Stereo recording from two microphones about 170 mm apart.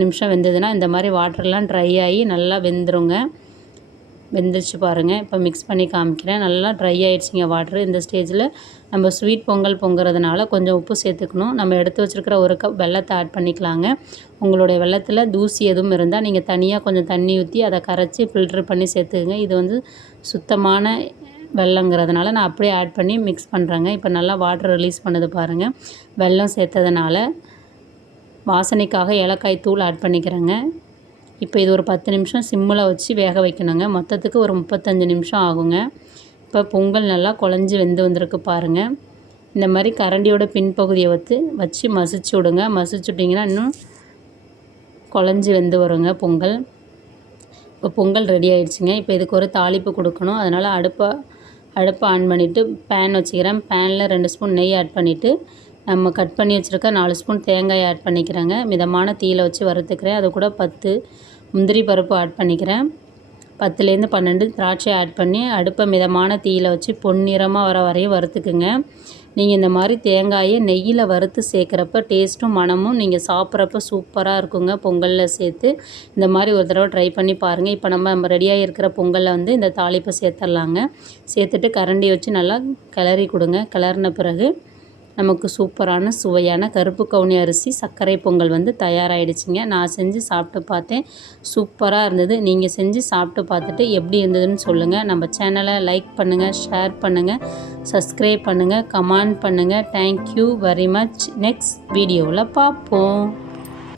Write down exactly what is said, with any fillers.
நிமிஷம் வெந்ததுன்னா இந்த மாதிரி வாட்டர்லாம் ட்ரை ஆகி நல்லா வெந்துருங்க. வெந்துருச்சு பாருங்கள். இப்போ மிக்ஸ் பண்ணி காமிக்கிறேன். நல்லா ட்ரை ஆகிடுச்சிங்க வாட்ரு. இந்த ஸ்டேஜில் நம்ம ஸ்வீட் பொங்கல் பொங்குறதுனால கொஞ்சம் உப்பு சேர்த்துக்கணும். நம்ம எடுத்து வச்சுருக்கிற ஒரு கப் வெல்லத்தை ஆட் பண்ணிக்கலாங்க. உங்களுடைய வெல்லத்தில் தூசி எதுவும் இருந்தால் நீங்கள் தனியாக கொஞ்சம் தண்ணி ஊற்றி அதை கரைச்சி ஃபில்ட்ரு பண்ணி சேர்த்துக்குங்க. இது வந்து சுத்தமான வெல்லங்கிறதுனால நான் அப்படியே ஆட் பண்ணி மிக்ஸ் பண்ணுறேங்க. இப்போ நல்லா வாட்டர் ரிலீஸ் பண்ணுது பாருங்கள். வெல்லம் சேர்த்ததுனால வாசனைக்காக ஏலக்காய் தூள் ஆட் பண்ணிக்கிறேங்க. இப்போ இது ஒரு பத்து நிமிஷம் சிம்மில் வச்சு வேக வைக்கணுங்க. மொத்தத்துக்கு ஒரு முப்பத்தஞ்சு நிமிஷம் ஆகுங்க. இப்போ பொங்கல் நல்லா குழஞ்சி வெந்து வந்திருக்கு பாருங்கள். இந்த மாதிரி கரண்டியோட பின்பகுதியை வச்சு வச்சு மசிச்சு விடுங்க. மசிச்சுட்டிங்கன்னா இன்னும் குழஞ்சி வெந்து வருங்க பொங்கல். இப்போ பொங்கல் ரெடி ஆகிடுச்சிங்க. இப்போ இதுக்கு ஒரு தாளிப்பு கொடுக்கணும். அதனால் அடுப்பை அடுப்பை ஆன் பண்ணிவிட்டு பேன் வச்சுக்கிறேன். பேனில் ரெண்டு ஸ்பூன் நெய் ஆட் பண்ணிவிட்டு நம்ம கட் பண்ணி வச்சுருக்க நாலு ஸ்பூன் தேங்காய் ஆட் பண்ணிக்கிறேங்க. மிதமான தீயில் வச்சு வறுத்துக்கிறேன். அது கூட பத்து முந்திரி பருப்பு ஆட் பண்ணிக்கிறேன். பத்துலேருந்து பன்னெண்டு திராட்சை ஆட் பண்ணி அடுப்பை மிதமான தீயில் வச்சு பொன்னிறமாக வர வரையும் வறுத்துக்குங்க. நீங்கள் இந்த மாதிரி தேங்காயை நெய்யில் வறுத்து சேர்க்குறப்ப டேஸ்ட்டும் மணமும் நீங்கள் சாப்பிட்றப்ப சூப்பராக இருக்குங்க. பொங்கலில் சேர்த்து இந்த மாதிரி ஒரு தடவை ட்ரை பண்ணி பாருங்கள். இப்போ நம்ம நம்ம ரெடியாக இருக்கிற பொங்கலில் வந்து இந்த தாளிப்பை சேர்த்துடலாங்க. சேர்த்துட்டு கரண்டி வச்சு நல்லா கிளறி கொடுங்க. கிளறின பிறகு நமக்கு சூப்பரான சுவையான கருப்பு கவுனி அரிசி சர்க்கரை பொங்கல் வந்து தயாராகிடுச்சிங்க. நான் செஞ்சு சாப்பிட்டு பார்த்தேன். சூப்பராக இருந்தது. நீங்கள் செஞ்சு சாப்பிட்டு பார்த்துட்டு எப்படி இருந்ததுன்னு சொல்லுங்கள். நம்ம சேனலை லைக் பண்ணுங்கள், ஷேர் பண்ணுங்கள், சப்ஸ்கிரைப் பண்ணுங்கள், கமெண்ட் பண்ணுங்கள். Thank you very much. நெக்ஸ்ட் வீடியோவில் பார்ப்போம்.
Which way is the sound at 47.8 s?
30° right (ahead or behind).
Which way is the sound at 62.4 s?
30° right (ahead or behind).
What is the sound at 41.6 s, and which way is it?
A woman's voice, 30° right (ahead or behind).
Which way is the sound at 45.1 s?
30° right (ahead or behind).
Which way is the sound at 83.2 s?
30° right (ahead or behind).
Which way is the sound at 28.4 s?
30° right (ahead or behind).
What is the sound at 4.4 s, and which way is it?
A woman's voice, 30° right (ahead or behind).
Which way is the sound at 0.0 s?
30° right (ahead or behind).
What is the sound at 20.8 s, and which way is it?
A woman's voice, 30° right (ahead or behind).